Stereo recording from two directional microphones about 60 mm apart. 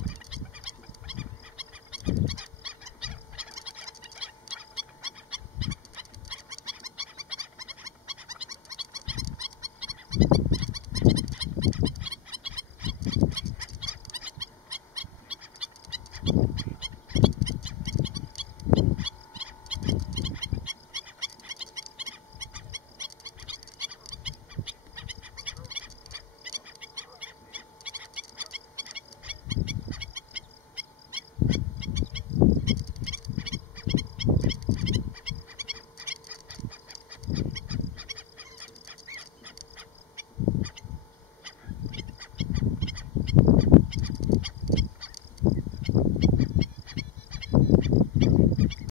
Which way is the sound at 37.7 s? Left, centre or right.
Right.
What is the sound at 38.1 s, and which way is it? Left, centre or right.
Chicken, right.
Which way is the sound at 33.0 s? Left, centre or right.
Centre.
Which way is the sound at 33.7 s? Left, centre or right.
Right.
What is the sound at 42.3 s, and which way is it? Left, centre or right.
Fowl, right.